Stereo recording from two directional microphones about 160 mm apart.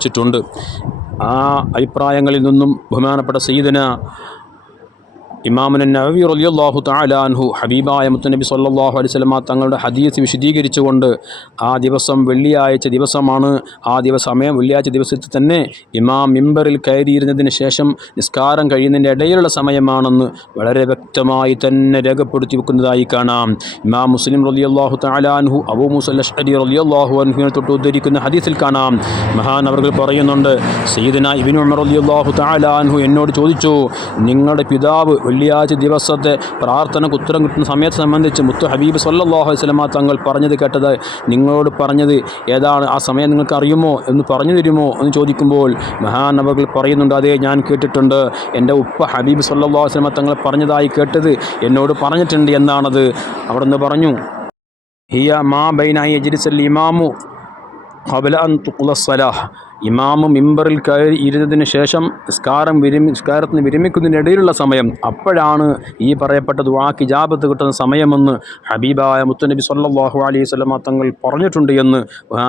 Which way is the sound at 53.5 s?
10° left (ahead or behind).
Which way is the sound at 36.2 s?
30° left (ahead or behind).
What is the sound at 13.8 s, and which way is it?
Speech, 30° left (ahead or behind).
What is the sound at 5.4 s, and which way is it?
Speech, 25° left (ahead or behind).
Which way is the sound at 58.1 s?
25° left (ahead or behind).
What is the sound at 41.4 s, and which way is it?
Speech, 20° left (ahead or behind).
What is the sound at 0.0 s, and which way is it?
Speech, 30° left (ahead or behind).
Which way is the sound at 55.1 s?
25° left (ahead or behind).